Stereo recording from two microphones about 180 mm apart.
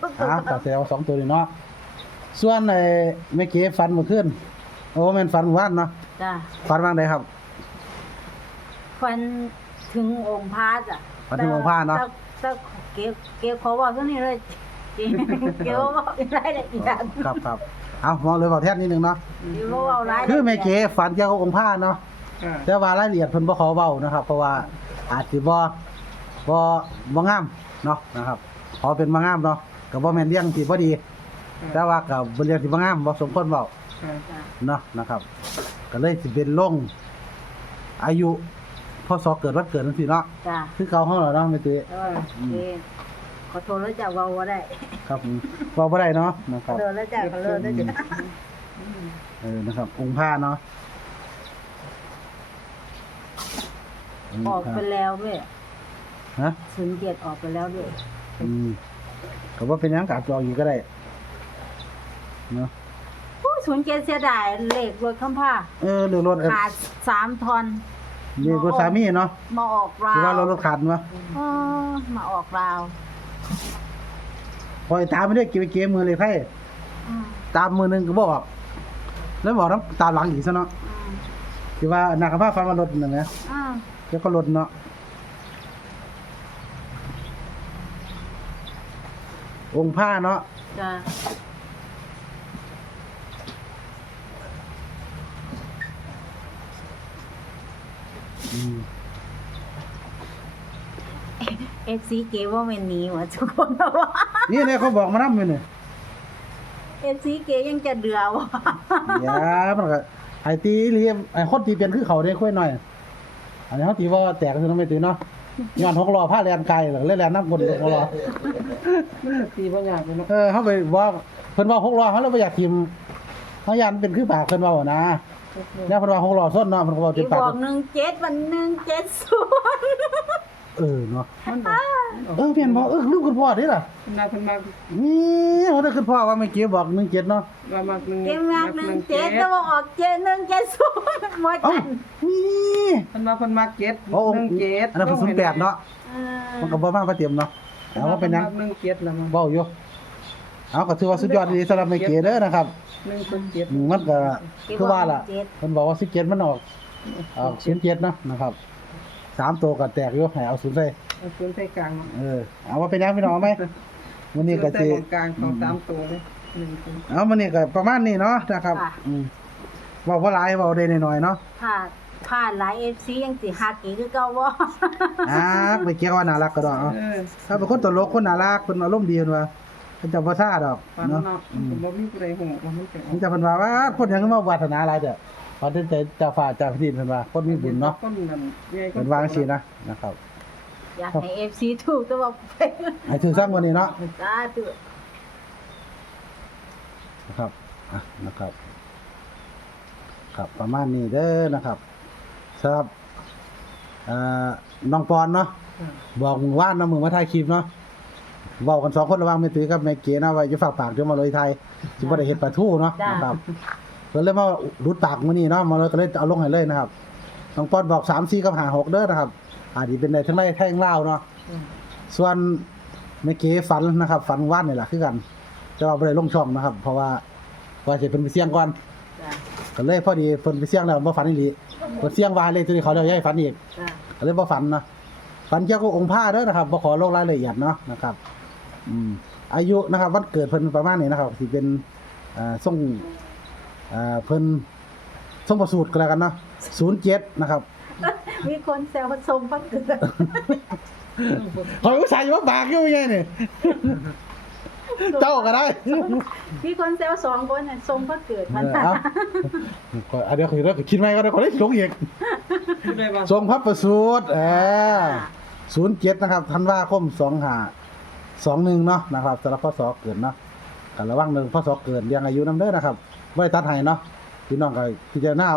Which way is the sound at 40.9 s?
20° left (ahead or behind).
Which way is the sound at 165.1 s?
60° left (ahead or behind).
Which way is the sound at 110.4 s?
15° left (ahead or behind).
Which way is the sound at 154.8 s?
20° left (ahead or behind).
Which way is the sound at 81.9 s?
5° right (ahead or behind).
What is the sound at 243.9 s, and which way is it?
A man's voice, 25° left (ahead or behind).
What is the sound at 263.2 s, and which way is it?
A man's voice, 30° left (ahead or behind).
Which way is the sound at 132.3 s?
25° left (ahead or behind).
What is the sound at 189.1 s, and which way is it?
Speech, 5° left (ahead or behind).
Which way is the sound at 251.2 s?
25° left (ahead or behind).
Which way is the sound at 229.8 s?
25° left (ahead or behind).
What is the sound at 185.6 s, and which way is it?
Speech, 30° left (ahead or behind).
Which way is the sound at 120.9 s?
20° left (ahead or behind).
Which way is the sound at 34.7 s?
15° left (ahead or behind).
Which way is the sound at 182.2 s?
60° left (ahead or behind).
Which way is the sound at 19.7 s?
5° left (ahead or behind).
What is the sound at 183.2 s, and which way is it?
A woman's voice, 15° left (ahead or behind).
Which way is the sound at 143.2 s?
70° left (ahead or behind).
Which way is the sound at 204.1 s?
20° left (ahead or behind).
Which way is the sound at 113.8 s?
30° left (ahead or behind).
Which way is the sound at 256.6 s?
10° right (ahead or behind).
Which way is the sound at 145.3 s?
10° left (ahead or behind).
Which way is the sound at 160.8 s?
25° left (ahead or behind).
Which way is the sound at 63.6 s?
10° left (ahead or behind).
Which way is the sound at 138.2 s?
10° left (ahead or behind).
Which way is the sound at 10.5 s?
5° left (ahead or behind).